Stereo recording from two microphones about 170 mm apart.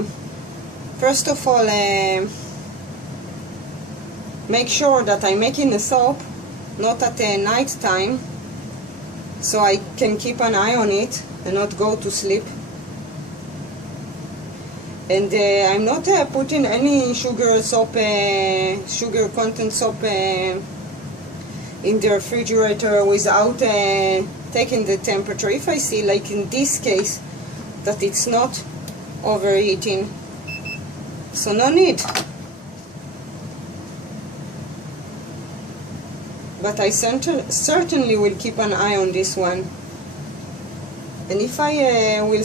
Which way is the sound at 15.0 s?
50° right (ahead or behind).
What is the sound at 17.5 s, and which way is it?
Speech, 50° right (ahead or behind).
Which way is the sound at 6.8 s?
55° right (ahead or behind).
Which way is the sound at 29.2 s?
55° right (ahead or behind).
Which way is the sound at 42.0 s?
45° right (ahead or behind).